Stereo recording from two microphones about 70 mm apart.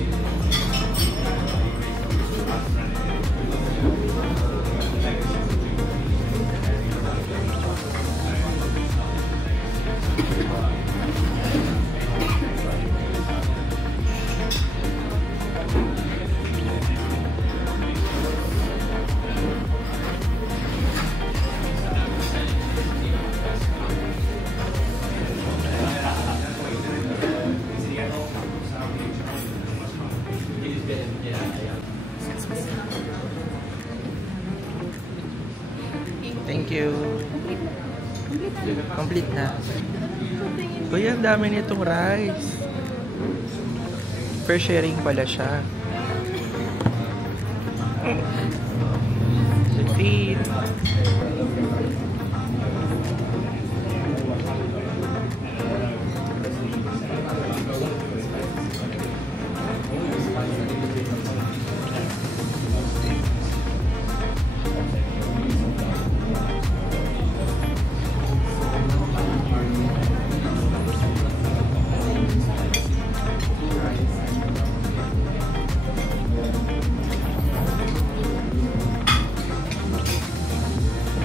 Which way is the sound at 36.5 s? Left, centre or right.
Centre.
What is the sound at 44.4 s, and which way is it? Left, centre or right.
Speech, centre.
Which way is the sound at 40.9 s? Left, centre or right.
Centre.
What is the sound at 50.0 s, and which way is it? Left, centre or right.
Speech, centre.